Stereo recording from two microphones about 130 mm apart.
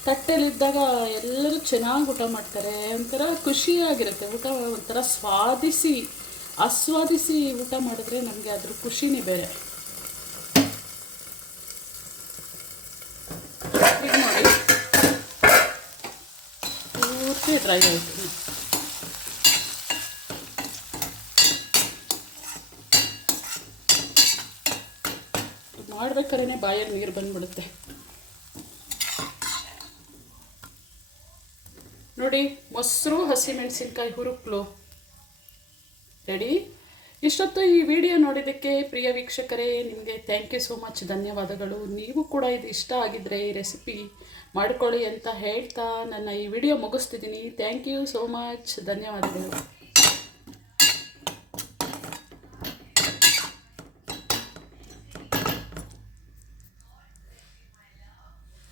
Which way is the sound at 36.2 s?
25° left (ahead or behind).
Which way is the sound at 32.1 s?
30° left (ahead or behind).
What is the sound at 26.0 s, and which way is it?
Stir, 35° left (ahead or behind).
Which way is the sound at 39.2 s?
25° left (ahead or behind).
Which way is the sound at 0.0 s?
35° left (ahead or behind).